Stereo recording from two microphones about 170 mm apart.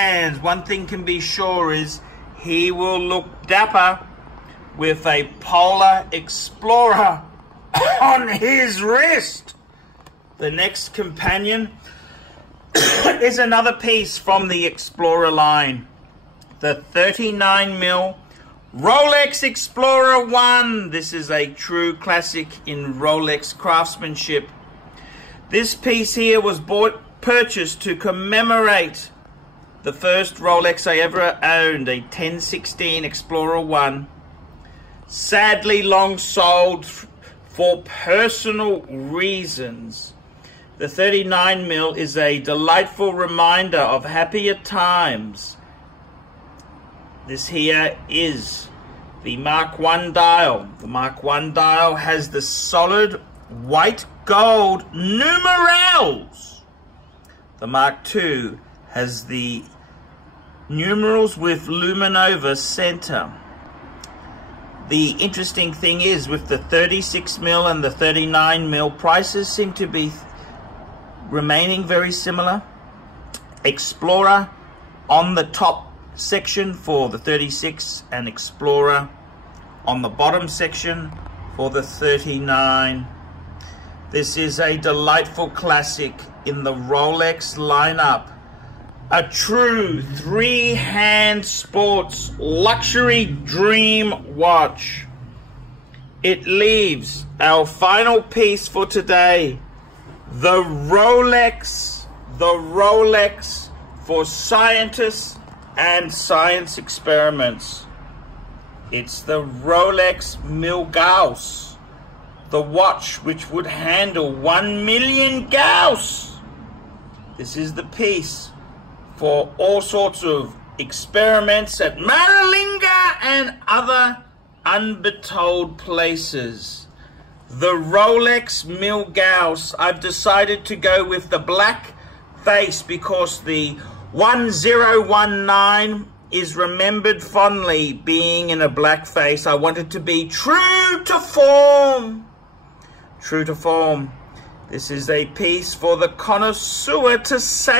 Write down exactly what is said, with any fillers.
And one thing can be sure is he will look dapper with a Polar Explorer on his wrist. The next companion is another piece from the Explorer line. The thirty-nine millimeter Rolex Explorer one. This is a true classic in Rolex craftsmanship. This piece here was bought, purchased to commemorate the first Rolex I ever owned, a ten sixteen Explorer one. Sadly long sold for personal reasons. The thirty-nine millimeter is a delightful reminder of happier times. This here is the Mark one dial. The Mark one dial has the solid white gold numerals. The Mark two has the numerals with Luminova center. The interesting thing is with the thirty-six millimeter and the thirty-nine millimeter, prices seem to be remaining very similar. Explorer on the top section for the thirty-six and Explorer on the bottom section for the thirty-nine. This is a delightful classic in the Rolex lineup. A true three-hand sports luxury dream watch. It leaves our final piece for today. The Rolex, the Rolex for scientists and science experiments. It's the Rolex Milgauss, the watch which would handle one million Gauss. This is the piece for all sorts of experiments at Maralinga and other unbetold places. The Rolex Milgauss. I've decided to go with the black face because the one zero one nine is remembered fondly being in a black face. I wanted to be true to form. True to form. This is a piece for the connoisseur to say.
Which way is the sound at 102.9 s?
15° left (ahead or behind).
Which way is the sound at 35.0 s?
15° left (ahead or behind).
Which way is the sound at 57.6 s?
15° left (ahead or behind).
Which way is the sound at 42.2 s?
15° left (ahead or behind).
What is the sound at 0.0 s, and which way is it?
Speech, 20° left (ahead or behind).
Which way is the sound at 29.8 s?
10° left (ahead or behind).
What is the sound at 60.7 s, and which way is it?
A man's voice, 15° left (ahead or behind).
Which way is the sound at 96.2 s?
10° left (ahead or behind).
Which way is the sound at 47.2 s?
15° left (ahead or behind).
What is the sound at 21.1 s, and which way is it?
Speech, 15° left (ahead or behind).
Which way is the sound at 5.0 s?
15° left (ahead or behind).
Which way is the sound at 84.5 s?
20° left (ahead or behind).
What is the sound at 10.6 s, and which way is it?
Speech, 20° left (ahead or behind).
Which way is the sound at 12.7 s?
20° left (ahead or behind).